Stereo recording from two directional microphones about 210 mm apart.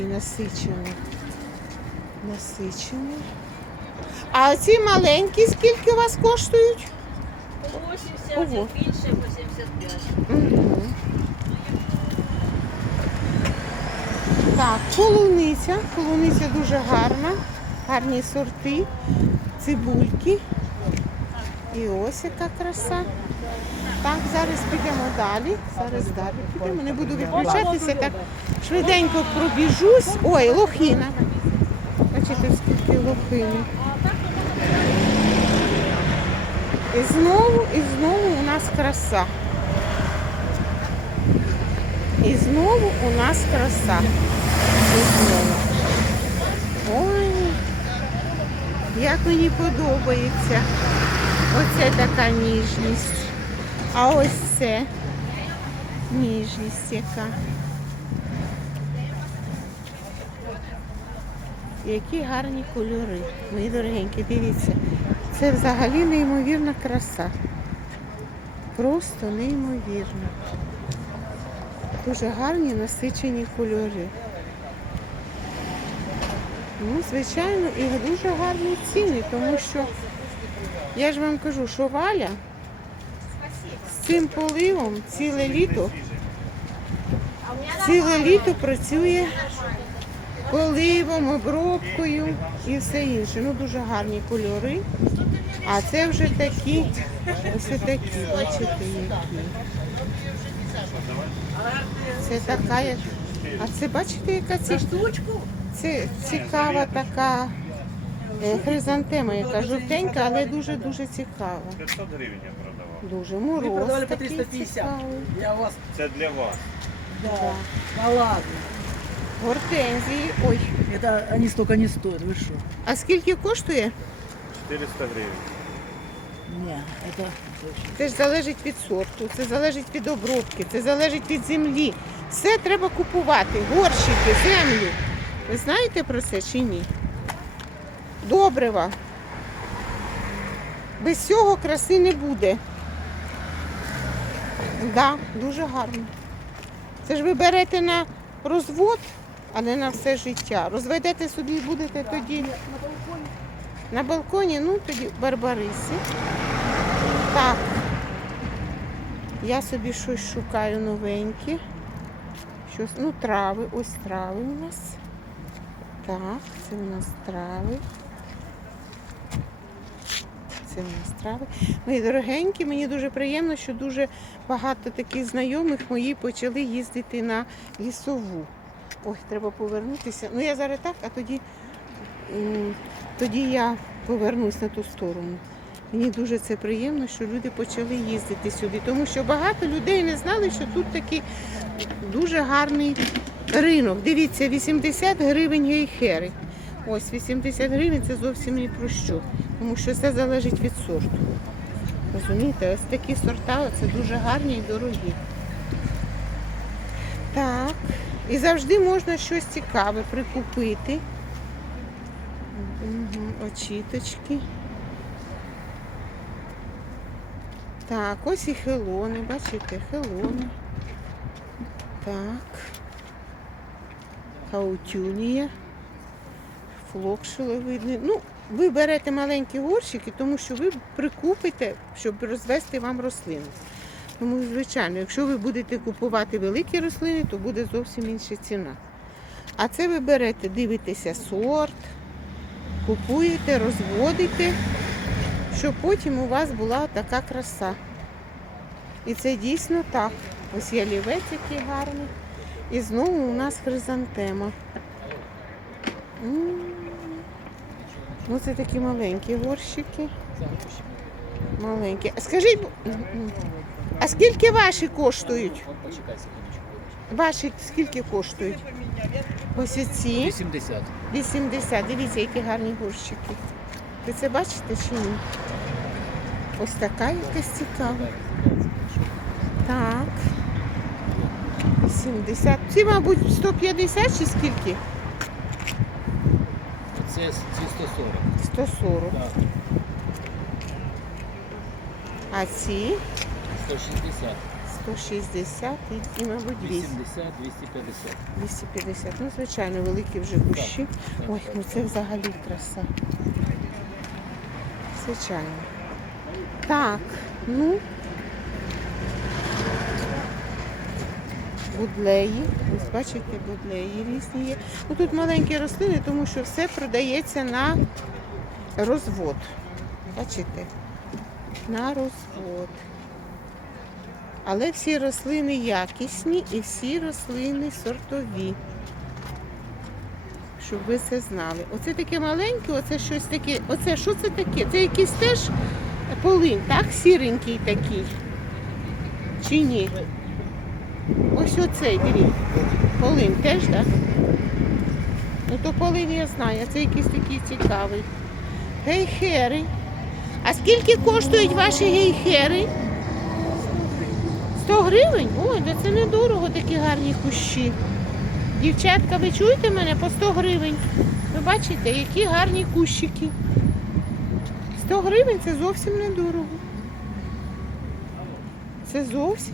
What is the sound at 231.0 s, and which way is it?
Speech, centre (ahead or behind).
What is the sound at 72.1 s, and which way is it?
Speech, 15° right (ahead or behind).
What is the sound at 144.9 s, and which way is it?
Speech, centre (ahead or behind).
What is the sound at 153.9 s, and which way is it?
Speech, centre (ahead or behind).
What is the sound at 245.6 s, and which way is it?
Speech, centre (ahead or behind).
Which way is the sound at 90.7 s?
Centre (ahead or behind).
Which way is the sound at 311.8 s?
10° right (ahead or behind).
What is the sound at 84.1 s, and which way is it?
Speech, centre (ahead or behind).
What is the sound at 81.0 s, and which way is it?
Speech, 5° right (ahead or behind).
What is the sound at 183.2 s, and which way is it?
Speech, 5° right (ahead or behind).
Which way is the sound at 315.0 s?
Centre (ahead or behind).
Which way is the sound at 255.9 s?
40° left (ahead or behind).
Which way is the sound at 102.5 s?
Centre (ahead or behind).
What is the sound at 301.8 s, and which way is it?
Speech, centre (ahead or behind).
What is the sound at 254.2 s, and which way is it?
Speech, 5° left (ahead or behind).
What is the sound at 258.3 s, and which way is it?
Speech, 10° right (ahead or behind).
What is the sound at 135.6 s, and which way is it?
Speech, 5° left (ahead or behind).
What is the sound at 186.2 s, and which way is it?
Speech, centre (ahead or behind).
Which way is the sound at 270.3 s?
45° right (ahead or behind).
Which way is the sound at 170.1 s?
30° left (ahead or behind).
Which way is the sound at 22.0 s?
Centre (ahead or behind).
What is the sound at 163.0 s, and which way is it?
Speech, 5° right (ahead or behind).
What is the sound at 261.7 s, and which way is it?
Speech, centre (ahead or behind).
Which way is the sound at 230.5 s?
20° left (ahead or behind).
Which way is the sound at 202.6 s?
5° left (ahead or behind).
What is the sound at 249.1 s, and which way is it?
Speech, centre (ahead or behind).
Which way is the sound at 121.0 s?
50° right (ahead or behind).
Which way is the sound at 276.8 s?
5° right (ahead or behind).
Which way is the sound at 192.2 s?
Centre (ahead or behind).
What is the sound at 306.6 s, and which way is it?
Speech, 5° right (ahead or behind).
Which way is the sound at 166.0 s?
Centre (ahead or behind).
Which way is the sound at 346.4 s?
Centre (ahead or behind).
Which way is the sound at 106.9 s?
5° left (ahead or behind).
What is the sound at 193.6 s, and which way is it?
Speech, centre (ahead or behind).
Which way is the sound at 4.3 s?
Centre (ahead or behind).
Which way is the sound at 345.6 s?
5° left (ahead or behind).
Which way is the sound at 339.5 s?
Centre (ahead or behind).